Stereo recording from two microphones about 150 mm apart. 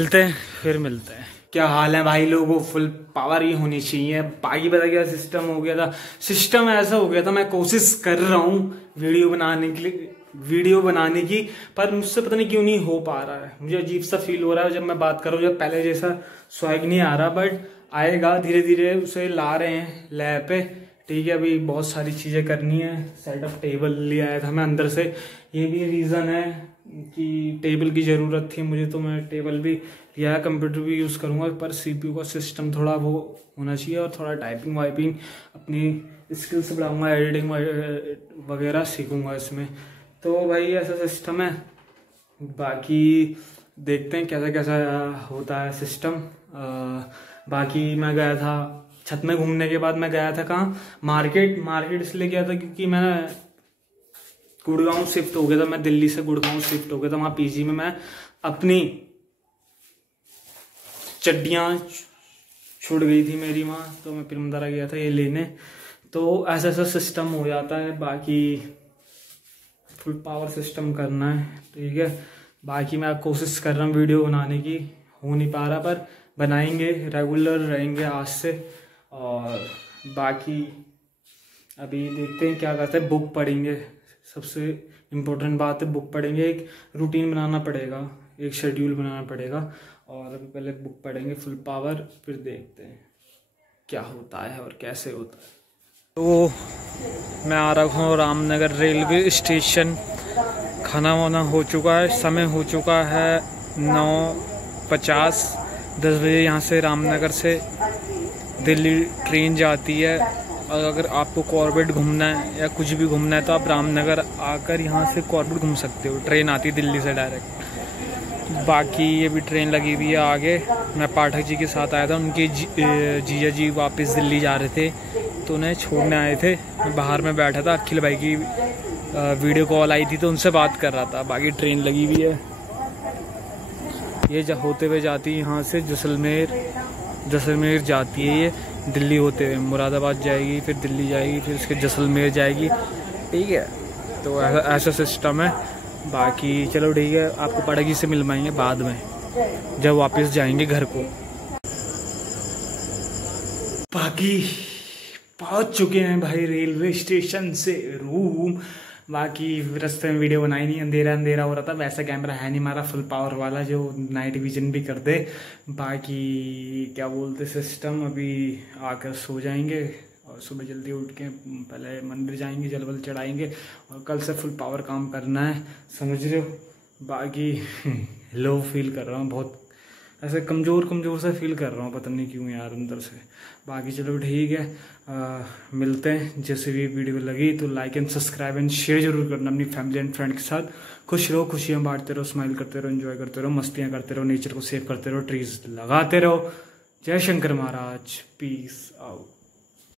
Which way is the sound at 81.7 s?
Centre (ahead or behind).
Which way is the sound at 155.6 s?
Centre (ahead or behind).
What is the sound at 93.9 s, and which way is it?
Speech, centre (ahead or behind).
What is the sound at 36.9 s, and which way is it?
Speech, 10° right (ahead or behind).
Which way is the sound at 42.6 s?
10° right (ahead or behind).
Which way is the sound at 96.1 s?
Centre (ahead or behind).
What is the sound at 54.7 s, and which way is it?
A man's voice, 15° right (ahead or behind).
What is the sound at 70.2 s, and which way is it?
A man's voice, 10° right (ahead or behind).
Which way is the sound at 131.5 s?
40° right (ahead or behind).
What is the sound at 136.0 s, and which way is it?
Speech, 5° right (ahead or behind).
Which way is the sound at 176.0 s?
10° right (ahead or behind).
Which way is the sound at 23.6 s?
Centre (ahead or behind).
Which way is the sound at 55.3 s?
Centre (ahead or behind).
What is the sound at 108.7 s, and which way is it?
Speech, 5° right (ahead or behind).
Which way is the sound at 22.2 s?
Centre (ahead or behind).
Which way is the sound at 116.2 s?
Centre (ahead or behind).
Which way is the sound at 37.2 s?
Centre (ahead or behind).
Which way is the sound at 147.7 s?
Centre (ahead or behind).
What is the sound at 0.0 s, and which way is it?
A man's voice, centre (ahead or behind).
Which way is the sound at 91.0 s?
Centre (ahead or behind).